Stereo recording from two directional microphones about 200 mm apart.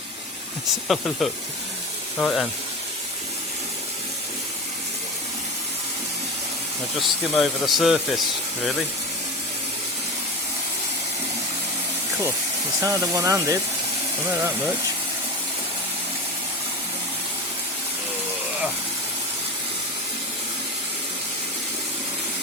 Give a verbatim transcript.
Let's have a look. Right then. I'll just skim over the surface, really. Cool. It's harder one-handed. I know that much.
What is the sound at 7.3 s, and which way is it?
Speech, centre (ahead or behind).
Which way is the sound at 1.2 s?
Centre (ahead or behind).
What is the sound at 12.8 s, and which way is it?
Speech, 15° right (ahead or behind).